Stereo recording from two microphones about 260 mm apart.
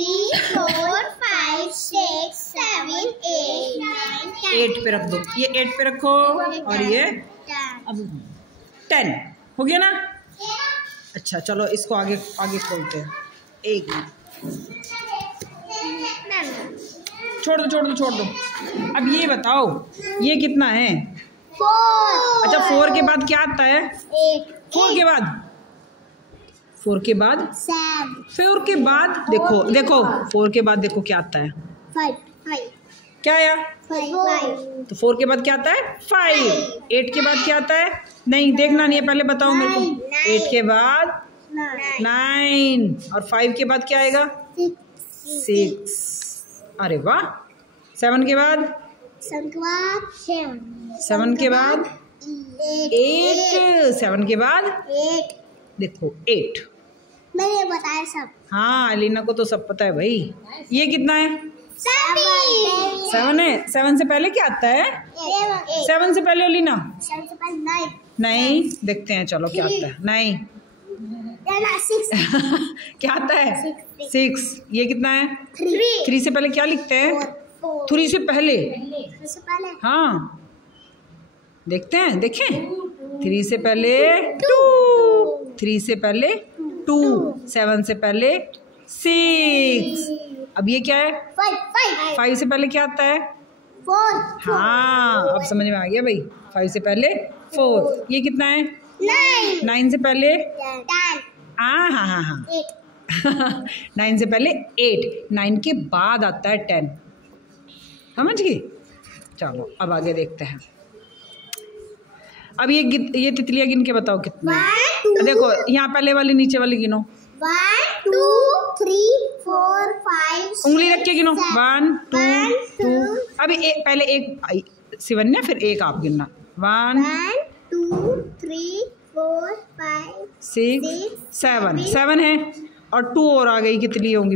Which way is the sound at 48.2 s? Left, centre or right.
Left.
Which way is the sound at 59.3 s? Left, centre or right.
Left.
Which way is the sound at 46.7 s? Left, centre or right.
Left.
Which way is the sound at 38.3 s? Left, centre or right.
Left.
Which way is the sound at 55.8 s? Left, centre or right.
Left.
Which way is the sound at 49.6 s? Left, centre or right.
Centre.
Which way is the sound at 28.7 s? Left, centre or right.
Left.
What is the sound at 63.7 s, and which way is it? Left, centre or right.
A woman's voice, left.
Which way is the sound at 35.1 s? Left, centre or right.
Left.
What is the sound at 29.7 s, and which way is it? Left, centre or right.
A man's voice, left.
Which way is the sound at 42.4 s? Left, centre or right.
Left.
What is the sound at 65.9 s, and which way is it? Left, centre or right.
A woman's voice, left.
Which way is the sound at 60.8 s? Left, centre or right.
Left.